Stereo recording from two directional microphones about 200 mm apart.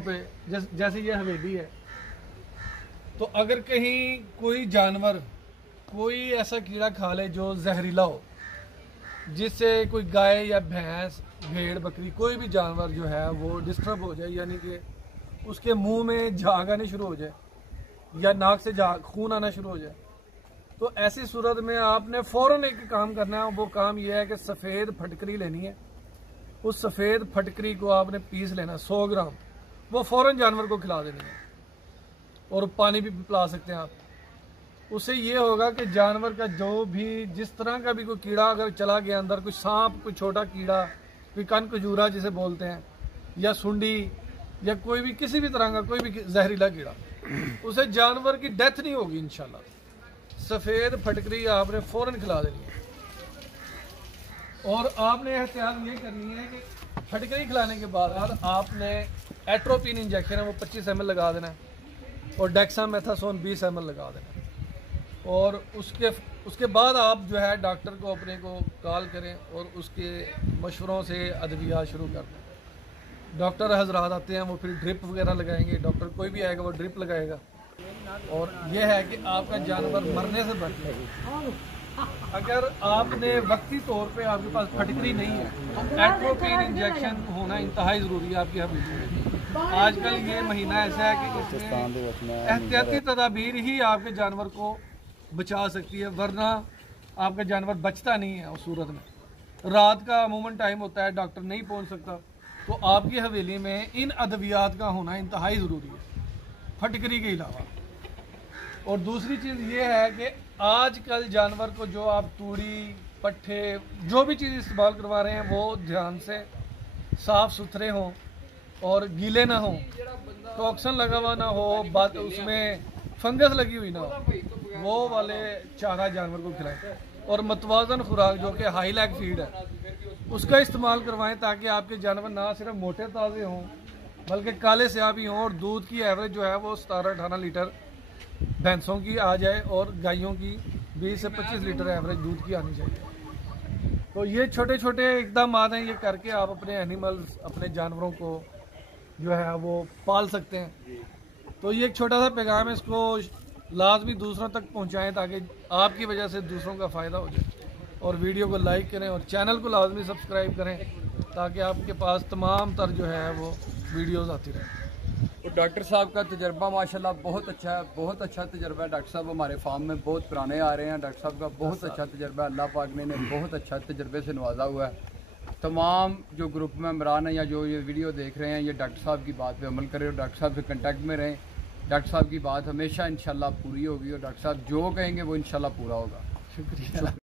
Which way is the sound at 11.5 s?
10° right (ahead or behind).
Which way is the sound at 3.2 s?
40° right (ahead or behind).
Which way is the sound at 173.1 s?
10° left (ahead or behind).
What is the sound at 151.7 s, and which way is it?
Speech, 20° right (ahead or behind).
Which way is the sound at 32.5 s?
10° right (ahead or behind).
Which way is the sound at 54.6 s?
10° right (ahead or behind).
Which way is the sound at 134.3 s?
10° right (ahead or behind).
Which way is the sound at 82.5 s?
10° right (ahead or behind).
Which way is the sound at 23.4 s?
10° right (ahead or behind).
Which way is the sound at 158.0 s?
20° right (ahead or behind).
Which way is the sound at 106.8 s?
10° right (ahead or behind).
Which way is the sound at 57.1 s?
10° right (ahead or behind).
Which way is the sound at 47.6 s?
10° right (ahead or behind).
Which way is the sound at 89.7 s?
5° right (ahead or behind).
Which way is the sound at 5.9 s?
25° right (ahead or behind).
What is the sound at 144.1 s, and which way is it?
Speech, 10° right (ahead or behind).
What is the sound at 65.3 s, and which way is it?
Speech, 10° right (ahead or behind).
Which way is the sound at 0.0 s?
5° right (ahead or behind).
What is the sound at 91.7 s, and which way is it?
Speech, 30° left (ahead or behind).